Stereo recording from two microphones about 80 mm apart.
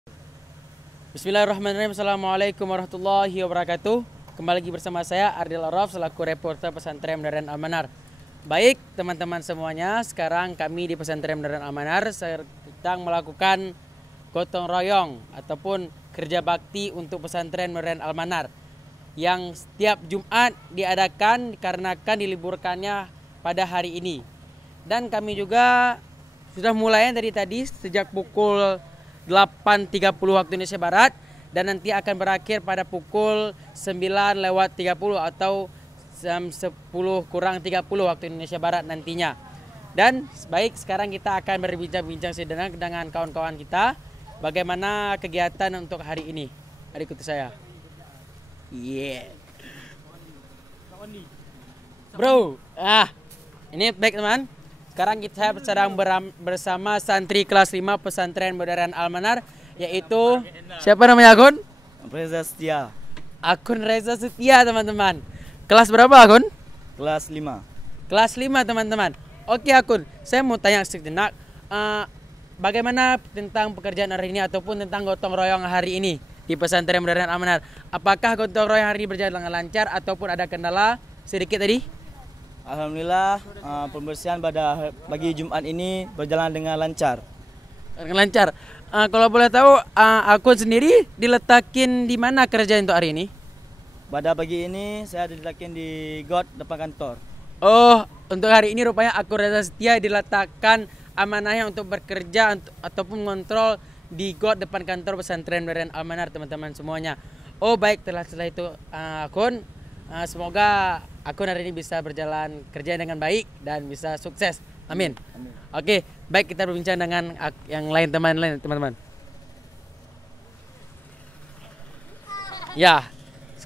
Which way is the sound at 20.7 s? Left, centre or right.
Centre.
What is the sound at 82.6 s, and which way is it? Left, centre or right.
A man's voice, centre.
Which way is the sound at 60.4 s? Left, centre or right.
Right.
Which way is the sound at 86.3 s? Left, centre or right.
Centre.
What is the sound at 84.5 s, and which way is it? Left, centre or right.
Speech, centre.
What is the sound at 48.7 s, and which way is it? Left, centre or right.
Speech, centre.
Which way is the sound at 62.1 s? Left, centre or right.
Centre.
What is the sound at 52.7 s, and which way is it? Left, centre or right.
Speech, centre.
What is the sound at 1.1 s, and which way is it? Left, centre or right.
Speech, centre.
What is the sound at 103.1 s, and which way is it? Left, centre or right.
Speech, centre.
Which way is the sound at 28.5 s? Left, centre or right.
Centre.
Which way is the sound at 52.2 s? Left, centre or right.
Centre.